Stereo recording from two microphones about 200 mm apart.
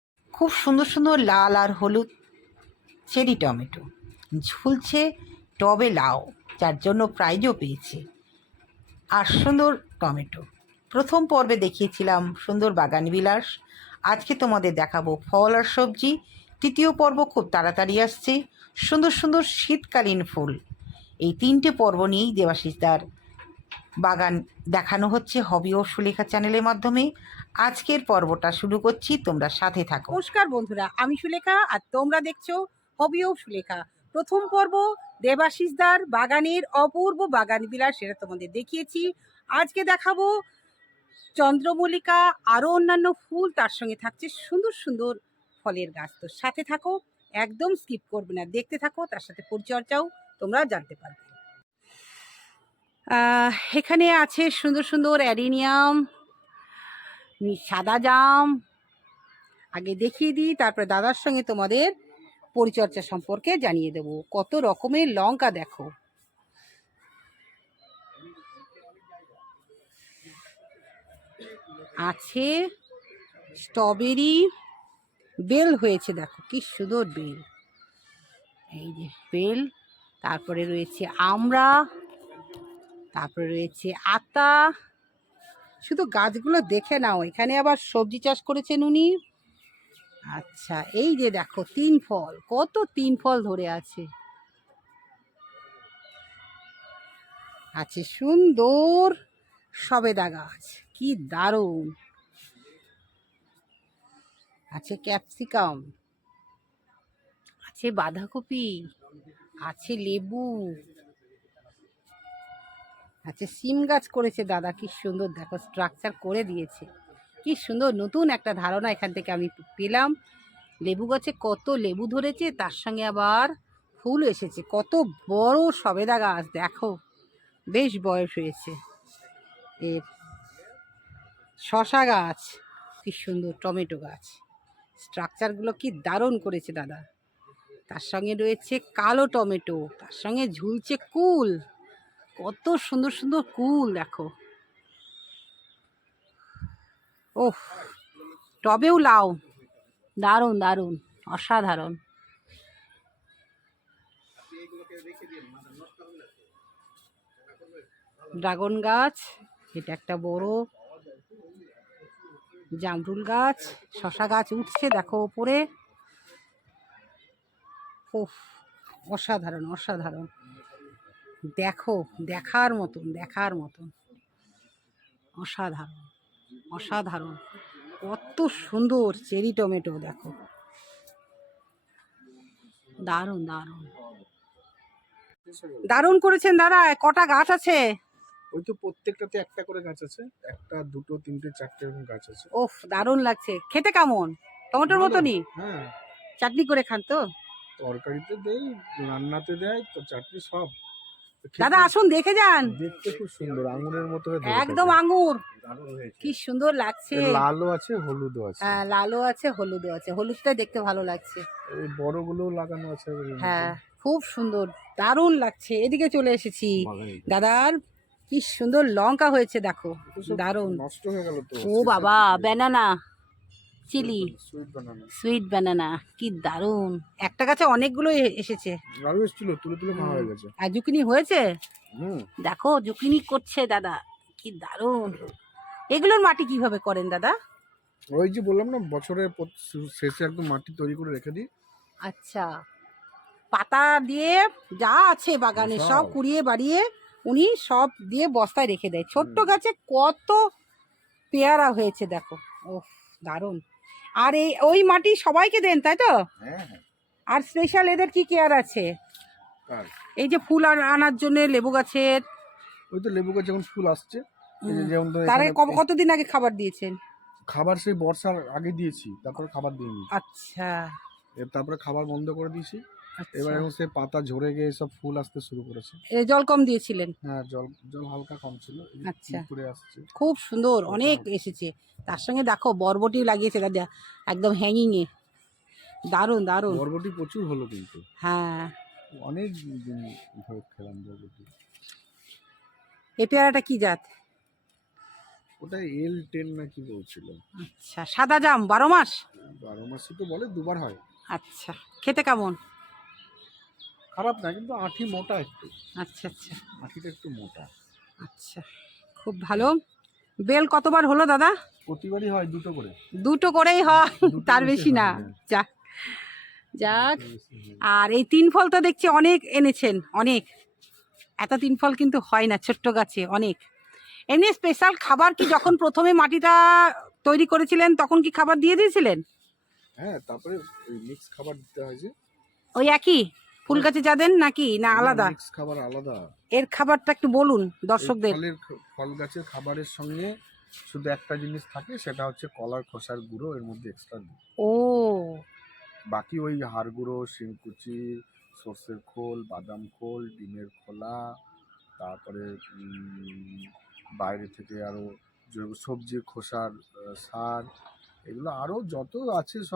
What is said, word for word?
খুব সুন্দর সুন্দর লাল আর হলুদ চেরি টমেটো, ঝুলছে টবে লাউ, যার জন্য প্রাইজও পেয়েছে। আর সুন্দর টমেটো। প্রথম পর্বে দেখিয়েছিলাম সুন্দর বাগান বিলাস, আজকে তোমাদের দেখাবো ফল আর সবজি। তৃতীয় পর্ব খুব তাড়াতাড়ি আসছে। সুন্দর সুন্দর শীতকালীন ফুল, এই তিনটে পর্ব নিয়েই দেবাশিসদার বাগান দেখানো হচ্ছে হবি ও সুলেখা চ্যানেলের মাধ্যমে। আজকের পর্বটা শুরু করছি, তোমরা সাথে থাকো। নমস্কার বন্ধুরা, আমি সুলেখা আর তোমরা দেখছো হবি ও সুলেখা। প্রথম পর্ব দেবাশিসদার বাগানের অপূর্ব বাগান বিলাস, সেটা তোমাদের দেখিয়েছি। আজকে দেখাবো চন্দ্রমল্লিকা, আরও অন্যান্য ফুল, তার সঙ্গে থাকছে সুন্দর সুন্দর ফলের গাছ। তো সাথে থাকো, একদম স্কিপ করবে না, দেখতে থাকো, তার সাথে পরিচর্যাও তোমরা জানতে পারবে। এখানে আছে সুন্দর সুন্দর অ্যারিনিয়াম, সাদা জাম। আগে দেখিয়ে দিই, তারপরে দাদার সঙ্গে তোমাদের পরিচর্যা সম্পর্কে জানিয়ে দেব। কত রকমের লঙ্কা দেখো, আছে স্ট্রবেরি, বেল হয়েছে, দেখো কি সুন্দর বেল, এই যে বেল। তারপরে রয়েছে আমড়া, তারপরে রয়েছে আতা। শুধু গাছগুলো দেখে নাও। এখানে আবার সবজি চাষ করেছেন উনি। আচ্ছা, এই যে দেখো তিন ফল, কত তিন ফল ধরে আছে। আছে সুন্দর সবেদা গাছ, কি দারুণ। আছে ক্যাপসিকাম, আছে বাঁধাকপি, আছে লেবু, আছে সিম গাছ করেছে দাদা, কি সুন্দর দেখো স্ট্রাকচার করে দিয়েছে, কি সুন্দর। নতুন একটা ধারণা এখান থেকে আমি পেলাম। লেবু গাছে কত লেবু ধরেছে, তার সঙ্গে আবার ফুল এসেছে। কত বড় সবেদা গাছ দেখো, বেশ বয়স হয়েছে এর। শশা গাছ, কি সুন্দর। টমেটো গাছ, স্ট্রাকচারগুলো কি দারুণ করেছে দাদা। তার সঙ্গে রয়েছে কালো টমেটো, তার সঙ্গে ঝুলছে কুল, কত সুন্দর সুন্দর কুল দেখো। ওহ, টবেও লাউ, দারুণ দারুণ, অসাধারণ। ড্রাগন গাছ, এটা একটা বড় জামরুল গাছ। শশা গাছ উঠছে দেখো ওপরে। ওহ, অসাধারণ অসাধারণ, দেখো দেখার মতন, দেখার মতন, অসাধারণ অসাধারণ। কত সুন্দর চেরি টমেটো দেখো, দারুণ দারুণ। দারুণ করেছেন দাদা। কটা গাছ আছে? ওই তো প্রত্যেকটাতে একটা করে গাছ আছে, একটা দুটো তিনটে চারটে এরকম গাছ আছে। ওফ দারুণ লাগছে। খেতে কেমন? টমেটোর মতনই? হ্যাঁ। চাটনি করে খান তো? তরকারিতে দেই, রান্নাতে দেয়, তো চাটনি সব। দাদা আসুন দেখে যান। দেখতে খুব সুন্দর, আঙ্গুরের মতো হয়ে একদম আঙ্গুর। কি সুন্দর লাগছে। লালও আছে হলুদও আছে। হ্যাঁ লালও আছে হলুদও আছে। হলুদটা দেখতে ভালো লাগছে। এই বড়গুলো লাগানো আছে। হ্যাঁ খুব সুন্দর, দারুণ লাগছে। এদিকে চলে এসেছি। দাদার কি সুন্দর লঙ্কা হয়েছে দেখো, দারুণ। নষ্ট হয়ে গেল তো। ও বাবা, ব্যানানা চিলি, সুইট বানানা, সুইট বানানা কি দারুণ। একটা গাছে অনেকগুলো এসেছে। আরো এসেছিল, তুলে তুলে খাওয়া হয়ে গেছে। আর জুকিনি হয়েছে। হুম দেখো জুকিনি করছে দাদা, কি দারুণ। এগুলোর মাটি কিভাবে করেন দাদা? ওই যে বললাম না, বছরের শেষে একদম মাটি তৈরি করে রেখে দিই। আচ্ছা, পাতা দিয়ে যা আছে বাগানে সব কুড়িয়ে বাড়িয়ে উনি সব দিয়ে বস্তায় রেখে দেয়। ছোট্ট গাছে কত পেয়ারা হয়েছে দেখো, ও দারুণ। আর এই ওই মাটি সবাইকে দেন তাই তো? আর স্পেশাল এদের কি কেয়ার আছে? এই যে ফুল আনার জন্য লেবু গাছের, ওই তো লেবু গাছ যখন ফুল আসছে, তার আগে কতদিন আগে খাবার দিয়েছেন? খাবার সেই বর্ষার আগে দিয়েছি, তারপর খাবার দিইনি। আচ্ছা, তারপরে খাবার বন্ধ করে দিয়েছি। এবার এখন সে পাতা ঝরে গিয়ে সব ফুল আসতে শুরু করেছে। জল কম দিয়েছিলেন? হ্যাঁ, জল জল হালকা কম ছিল। আচ্ছা, পুরো আসছে খুব সুন্দর, অনেক এসেছে। তার সঙ্গে দেখো বরবটি লাগিয়েছে দাদা, একদম হ্যাঙ্গিং এ, দারুণ দারুণ। বরবটি প্রচুর হলো কিন্তু। হ্যাঁ, অনেক দিন ধরে খেলাম বরবটি। এই পেয়ারাটা কি জাত? ওটা এল টেন না কি বলছিল। আচ্ছা, সাদা জাম বারো মাস? বারো মাসই তো বলে, দুবার হয়। আচ্ছা, খেতে কেমন? খারাপ না, কিন্তু আঁটি মোটা একটু। আচ্ছা আচ্ছা, আঁটিটা একটু মোটা। আচ্ছা, খুব ভালো। বেল কতবার হলো দাদা? প্রতিবারই হয় দুটো করে। দুটো করেই হয়, তার বেশি না। যাক যাক। আর এই তিন ফল তো দেখছি অনেক এনেছেন, অনেক। এত তিন ফল কিন্তু হয় না ছোট্ট গাছে, অনেক। এমনি স্পেশাল খাবার কি যখন প্রথমে মাটিটা তৈরি করেছিলেন তখন কি খাবার দিয়ে দিয়েছিলেন? হ্যাঁ, তারপরে ওই মিক্স খাবার দিতে হয় যে। ওই একই ফুল গাছে যা দেন নাকি না আলাদা? মিক্স খাবার আলাদা। এর খাবারটা একটু বলুন দর্শকদের। ফলের ফল গাছের খাবারের সঙ্গে শুধু একটা জিনিস থাকে, সেটা হচ্ছে কলার খোসার গুঁড়ো এর মধ্যে এক্সট্রা দিই। ও, বাকি ওই হাড় গুঁড়ো, শিংকুচি, সর্ষের খোল, বাদাম খোল, ডিমের খোলা, তারপরে বাইরে থেকে আরো জৈব সবজির খোসার সার, এগুলো আরো যত আছে সব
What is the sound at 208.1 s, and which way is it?
Speech, 20° right (ahead or behind).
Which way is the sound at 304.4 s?
15° right (ahead or behind).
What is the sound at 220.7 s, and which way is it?
Speech, 35° left (ahead or behind).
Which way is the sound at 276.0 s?
20° right (ahead or behind).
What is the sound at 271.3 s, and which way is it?
Speech, 60° left (ahead or behind).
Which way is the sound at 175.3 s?
Centre (ahead or behind).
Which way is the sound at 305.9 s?
5° right (ahead or behind).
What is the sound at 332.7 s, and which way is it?
Speech, 5° left (ahead or behind).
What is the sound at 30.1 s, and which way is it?
Speech, centre (ahead or behind).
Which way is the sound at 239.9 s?
60° left (ahead or behind).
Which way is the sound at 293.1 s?
15° right (ahead or behind).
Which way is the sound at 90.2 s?
20° right (ahead or behind).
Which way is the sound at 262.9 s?
60° left (ahead or behind).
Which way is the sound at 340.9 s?
10° left (ahead or behind).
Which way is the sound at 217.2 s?
30° right (ahead or behind).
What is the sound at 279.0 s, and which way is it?
Speech, 15° right (ahead or behind).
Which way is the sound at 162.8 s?
10° right (ahead or behind).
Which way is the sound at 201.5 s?
10° right (ahead or behind).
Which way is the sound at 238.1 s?
45° left (ahead or behind).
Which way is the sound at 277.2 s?
55° left (ahead or behind).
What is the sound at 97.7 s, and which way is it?
Speech, 20° right (ahead or behind).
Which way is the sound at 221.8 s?
10° left (ahead or behind).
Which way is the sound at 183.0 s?
Centre (ahead or behind).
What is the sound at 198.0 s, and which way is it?
Speech, 55° right (ahead or behind).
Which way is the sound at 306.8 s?
55° right (ahead or behind).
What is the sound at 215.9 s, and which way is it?
Speech, 40° right (ahead or behind).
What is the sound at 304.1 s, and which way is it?
A man's voice, 5° left (ahead or behind).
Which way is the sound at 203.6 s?
Centre (ahead or behind).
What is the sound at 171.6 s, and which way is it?
Speech, 10° right (ahead or behind).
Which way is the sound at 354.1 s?
15° left (ahead or behind).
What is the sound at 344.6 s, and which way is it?
Speech, centre (ahead or behind).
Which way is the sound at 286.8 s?
50° left (ahead or behind).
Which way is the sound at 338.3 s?
60° left (ahead or behind).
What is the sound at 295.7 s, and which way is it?
Speech, 60° left (ahead or behind).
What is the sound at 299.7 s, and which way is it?
Speech, 50° left (ahead or behind).